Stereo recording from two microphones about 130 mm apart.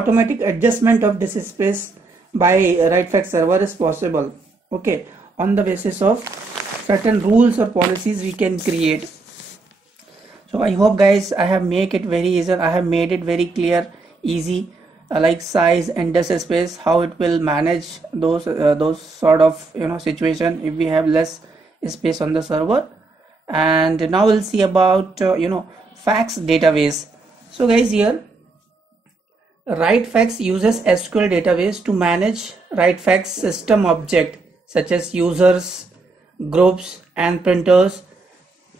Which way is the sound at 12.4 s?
25° right (ahead or behind).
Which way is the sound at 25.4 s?
30° right (ahead or behind).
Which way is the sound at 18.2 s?
35° right (ahead or behind).